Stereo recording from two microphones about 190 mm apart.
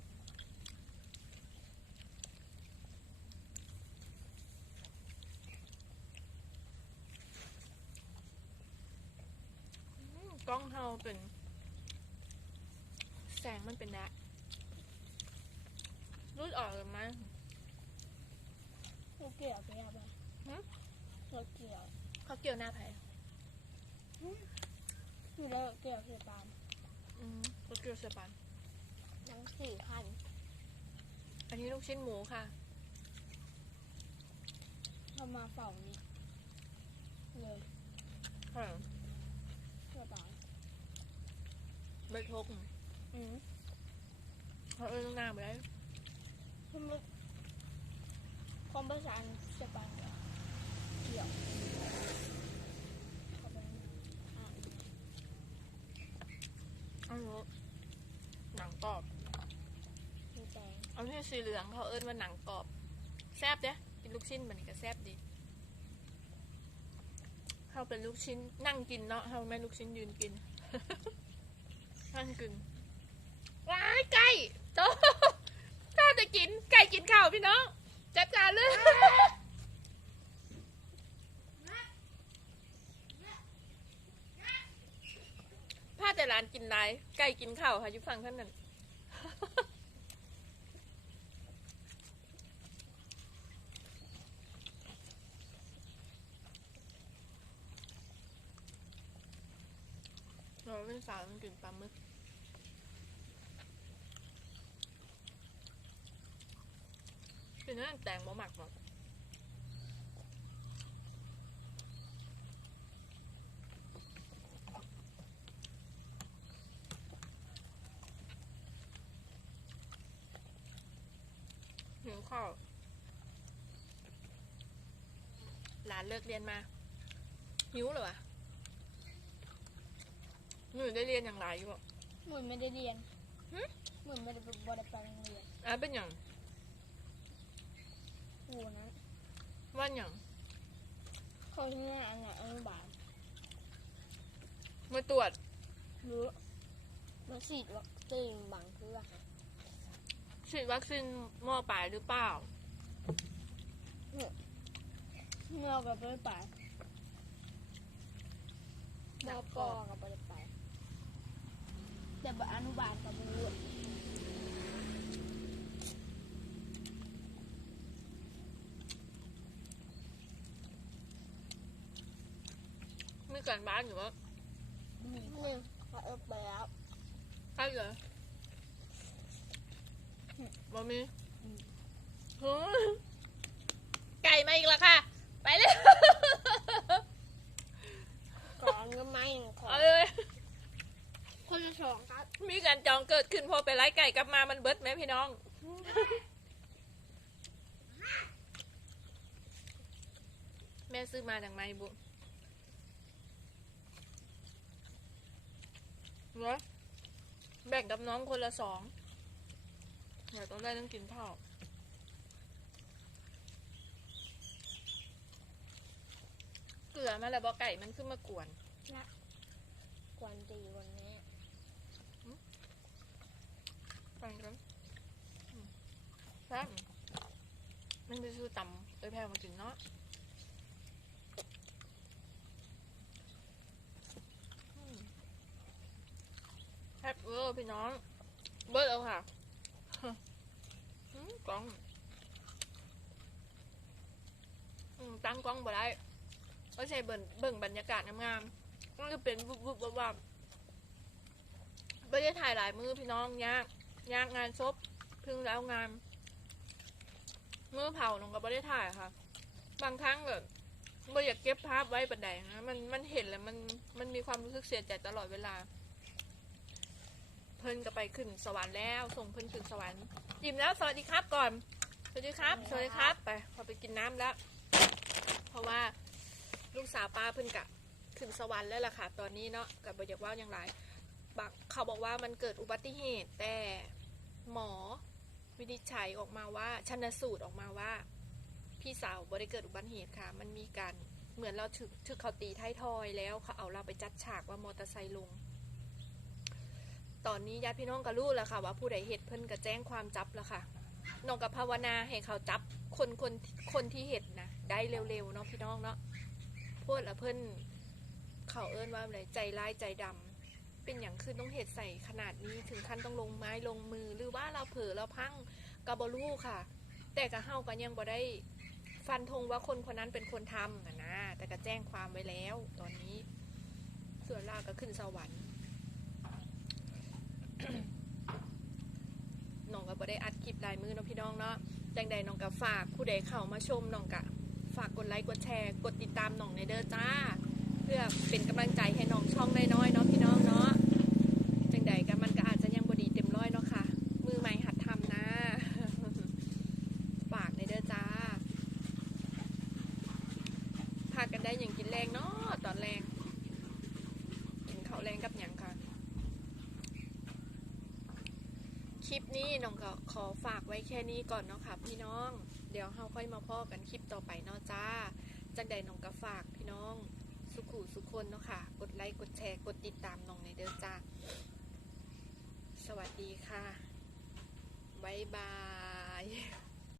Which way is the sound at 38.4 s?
Centre (ahead or behind).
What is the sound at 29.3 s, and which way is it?
Speech, 25° right (ahead or behind).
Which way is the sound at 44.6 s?
Centre (ahead or behind).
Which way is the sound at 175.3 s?
20° right (ahead or behind).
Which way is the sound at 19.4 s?
30° left (ahead or behind).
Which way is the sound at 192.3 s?
Centre (ahead or behind).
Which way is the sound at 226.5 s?
Centre (ahead or behind).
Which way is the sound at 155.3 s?
30° left (ahead or behind).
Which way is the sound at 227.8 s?
Centre (ahead or behind).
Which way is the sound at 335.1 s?
Centre (ahead or behind).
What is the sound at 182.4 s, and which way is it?
Speech, 5° right (ahead or behind).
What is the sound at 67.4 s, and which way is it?
A woman's voice, centre (ahead or behind).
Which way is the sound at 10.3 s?
Centre (ahead or behind).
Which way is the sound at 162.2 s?
25° left (ahead or behind).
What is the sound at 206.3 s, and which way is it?
Speech, centre (ahead or behind).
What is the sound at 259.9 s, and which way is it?
Speech, centre (ahead or behind).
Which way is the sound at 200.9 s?
Centre (ahead or behind).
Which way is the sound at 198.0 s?
60° right (ahead or behind).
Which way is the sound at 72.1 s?
Centre (ahead or behind).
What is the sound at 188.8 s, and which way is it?
Speech, 30° right (ahead or behind).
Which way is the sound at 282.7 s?
Centre (ahead or behind).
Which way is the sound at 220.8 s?
25° right (ahead or behind).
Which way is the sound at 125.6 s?
Centre (ahead or behind).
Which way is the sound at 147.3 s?
25° right (ahead or behind).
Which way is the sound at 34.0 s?
30° right (ahead or behind).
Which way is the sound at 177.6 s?
Centre (ahead or behind).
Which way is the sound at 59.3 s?
25° left (ahead or behind).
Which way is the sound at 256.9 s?
25° right (ahead or behind).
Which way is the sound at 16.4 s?
Centre (ahead or behind).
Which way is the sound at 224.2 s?
Centre (ahead or behind).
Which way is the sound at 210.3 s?
Centre (ahead or behind).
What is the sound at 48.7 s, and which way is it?
A woman's voice, 30° left (ahead or behind).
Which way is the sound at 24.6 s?
35° left (ahead or behind).